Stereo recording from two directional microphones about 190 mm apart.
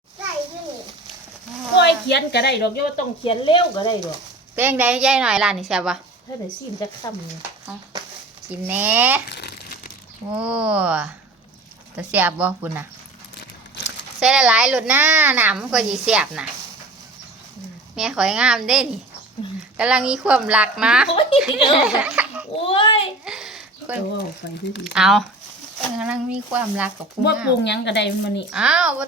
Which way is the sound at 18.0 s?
5° right (ahead or behind).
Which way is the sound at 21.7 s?
5° right (ahead or behind).